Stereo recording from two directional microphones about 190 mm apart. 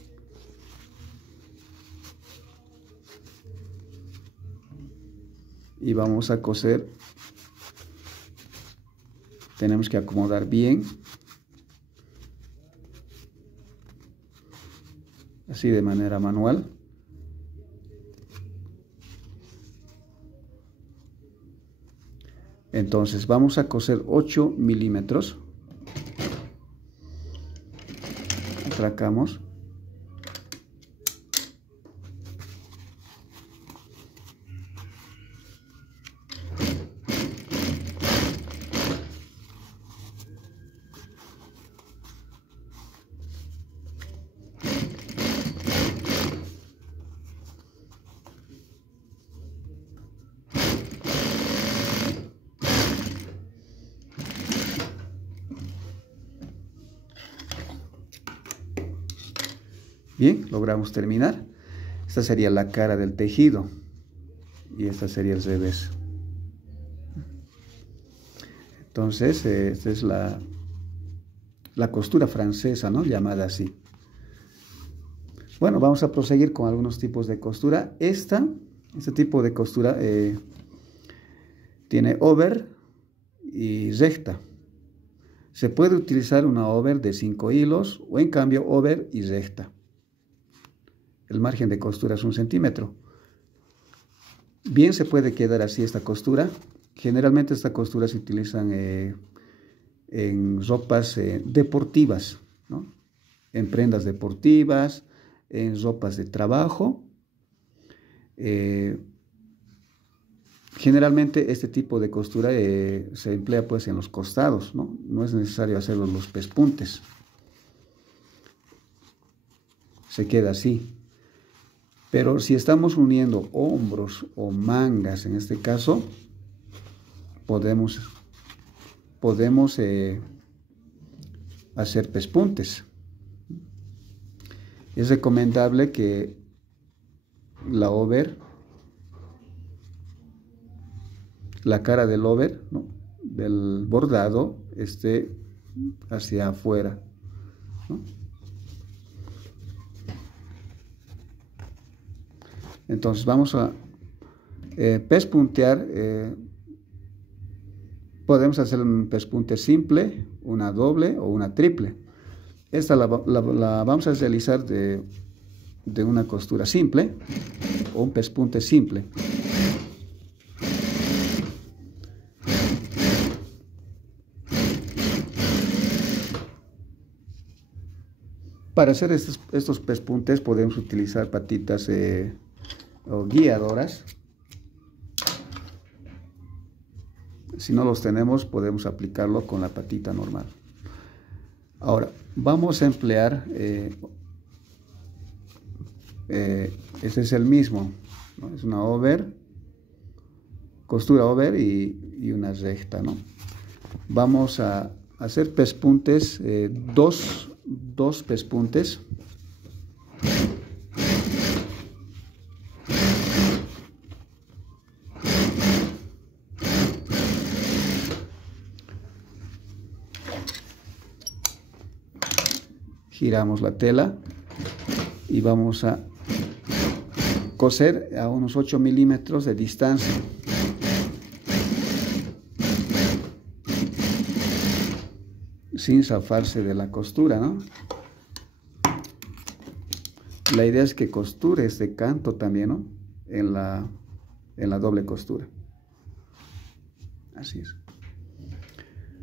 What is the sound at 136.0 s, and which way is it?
A man's voice, 20° right (ahead or behind).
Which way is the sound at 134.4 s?
25° right (ahead or behind).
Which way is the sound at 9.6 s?
25° right (ahead or behind).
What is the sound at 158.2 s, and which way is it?
A man's voice, 20° right (ahead or behind).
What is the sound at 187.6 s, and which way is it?
Speech, 20° right (ahead or behind).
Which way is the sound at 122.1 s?
25° right (ahead or behind).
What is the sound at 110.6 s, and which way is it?
Speech, 25° right (ahead or behind).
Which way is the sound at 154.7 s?
25° right (ahead or behind).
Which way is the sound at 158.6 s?
25° right (ahead or behind).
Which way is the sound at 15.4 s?
25° right (ahead or behind).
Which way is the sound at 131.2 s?
25° right (ahead or behind).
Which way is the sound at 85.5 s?
20° right (ahead or behind).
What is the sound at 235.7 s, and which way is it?
Speech, 20° right (ahead or behind).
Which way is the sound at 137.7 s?
25° right (ahead or behind).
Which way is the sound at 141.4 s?
25° right (ahead or behind).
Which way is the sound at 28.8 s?
20° right (ahead or behind).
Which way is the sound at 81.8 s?
20° right (ahead or behind).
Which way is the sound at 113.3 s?
25° right (ahead or behind).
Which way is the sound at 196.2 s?
25° right (ahead or behind).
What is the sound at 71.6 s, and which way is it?
Speech, 25° right (ahead or behind).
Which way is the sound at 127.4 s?
25° right (ahead or behind).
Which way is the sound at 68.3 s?
20° right (ahead or behind).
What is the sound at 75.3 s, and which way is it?
Speech, 20° right (ahead or behind).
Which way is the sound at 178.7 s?
25° right (ahead or behind).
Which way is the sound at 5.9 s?
20° right (ahead or behind).